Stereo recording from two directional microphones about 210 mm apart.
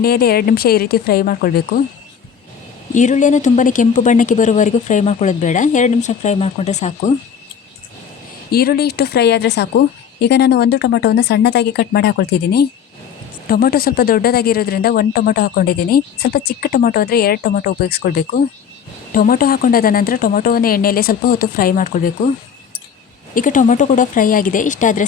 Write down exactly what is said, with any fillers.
ಎಣ್ಣೆಯಲ್ಲಿ ಎರಡು ನಿಮಿಷ ಈ ರೀತಿ ಫ್ರೈ ಮಾಡ್ಕೊಳ್ಬೇಕು. ಈರುಳ್ಳಿಯನ್ನು ತುಂಬಾ ಕೆಂಪು ಬಣ್ಣಕ್ಕೆ ಬರುವವರೆಗೂ ಫ್ರೈ ಮಾಡ್ಕೊಳ್ಳೋದು ಬೇಡ, ಎರಡು ನಿಮಿಷ ಫ್ರೈ ಮಾಡಿಕೊಂಡ್ರೆ ಸಾಕು. ಈರುಳ್ಳಿ ಇಷ್ಟು ಫ್ರೈ ಆದರೆ ಸಾಕು. ಈಗ ನಾನು ಒಂದು ಟೊಮೊಟೊವನ್ನು ಸಣ್ಣದಾಗಿ ಕಟ್ ಮಾಡಿ ಹಾಕ್ಕೊಳ್ತಿದ್ದೀನಿ. ಟೊಮೊಟೊ ಸ್ವಲ್ಪ ದೊಡ್ಡದಾಗಿರೋದ್ರಿಂದ ಒಂದು ಟೊಮೊಟೊ ಹಾಕ್ಕೊಂಡಿದ್ದೀನಿ. ಸ್ವಲ್ಪ ಚಿಕ್ಕ ಟೊಮೊಟೊ ಆದರೆ ಎರಡು ಟೊಮೊಟೊ ಉಪಯೋಗಿಸ್ಕೊಳ್ಬೇಕು. ಟೊಮೊಟೊ ಹಾಕ್ಕೊಂಡಾದ ನಂತರ ಟೊಮೊಟೊವನ್ನು ಎಣ್ಣೆಯಲ್ಲಿ ಸ್ವಲ್ಪ ಹೊತ್ತು ಫ್ರೈ ಮಾಡ್ಕೊಳ್ಬೇಕು. ಈಗ ಟೊಮೊಟೊ ಕೂಡ ಫ್ರೈ ಆಗಿದೆ. ಇಷ್ಟಾದರೆ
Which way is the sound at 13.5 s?
45° left (ahead or behind).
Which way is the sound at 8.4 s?
45° left (ahead or behind).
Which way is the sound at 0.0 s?
45° left (ahead or behind).